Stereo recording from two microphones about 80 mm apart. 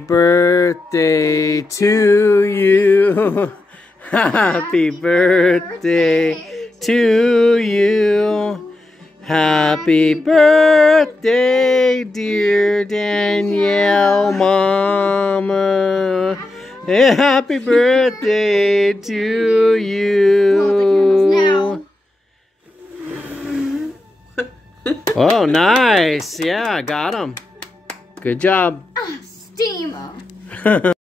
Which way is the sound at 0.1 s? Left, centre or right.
Left.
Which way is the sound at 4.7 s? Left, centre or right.
Centre.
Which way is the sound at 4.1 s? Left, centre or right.
Centre.